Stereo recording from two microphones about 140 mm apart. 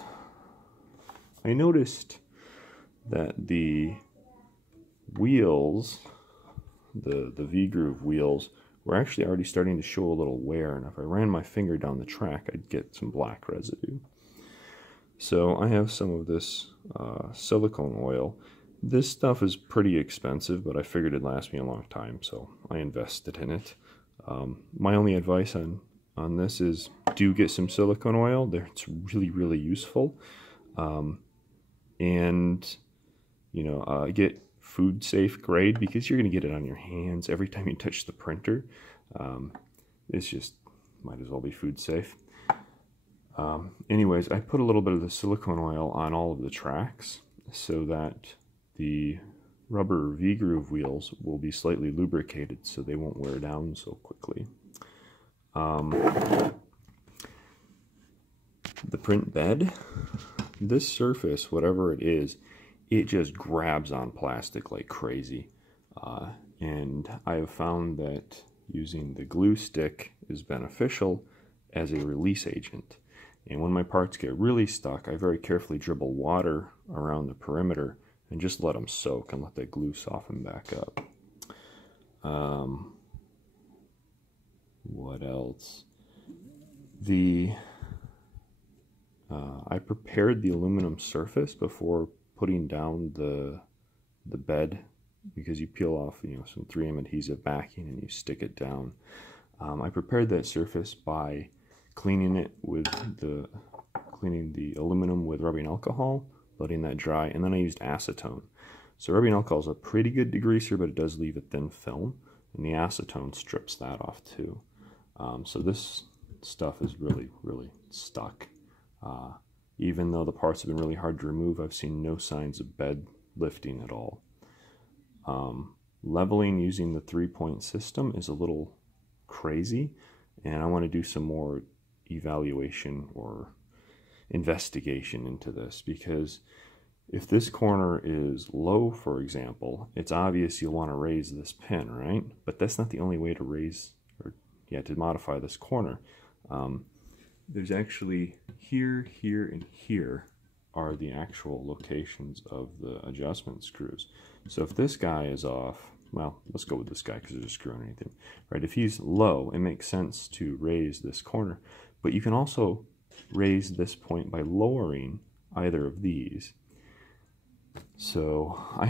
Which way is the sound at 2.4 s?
5° left (ahead or behind).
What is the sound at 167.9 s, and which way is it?
Speech, 25° left (ahead or behind).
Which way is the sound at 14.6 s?
20° left (ahead or behind).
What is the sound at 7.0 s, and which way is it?
Speech, 15° left (ahead or behind).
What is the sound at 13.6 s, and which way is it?
Speech, 20° left (ahead or behind).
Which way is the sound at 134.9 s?
20° left (ahead or behind).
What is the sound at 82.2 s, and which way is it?
Speech, 35° left (ahead or behind).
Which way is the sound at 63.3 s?
10° left (ahead or behind).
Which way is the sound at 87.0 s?
30° left (ahead or behind).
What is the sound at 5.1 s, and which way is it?
Speech, 10° left (ahead or behind).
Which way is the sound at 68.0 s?
30° left (ahead or behind).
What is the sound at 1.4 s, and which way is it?
Speech, 20° left (ahead or behind).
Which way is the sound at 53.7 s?
20° left (ahead or behind).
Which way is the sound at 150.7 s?
35° left (ahead or behind).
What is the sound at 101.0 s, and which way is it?
Speech, 15° left (ahead or behind).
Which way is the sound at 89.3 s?
25° left (ahead or behind).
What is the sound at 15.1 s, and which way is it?
Speech, 10° left (ahead or behind).